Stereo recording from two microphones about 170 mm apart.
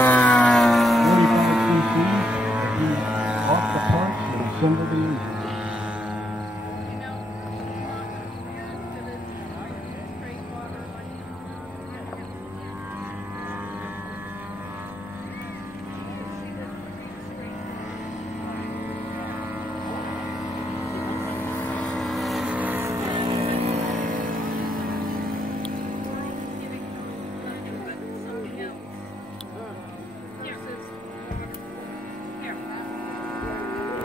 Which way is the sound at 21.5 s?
10° left (ahead or behind).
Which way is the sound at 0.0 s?
10° left (ahead or behind).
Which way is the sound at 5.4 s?
Centre (ahead or behind).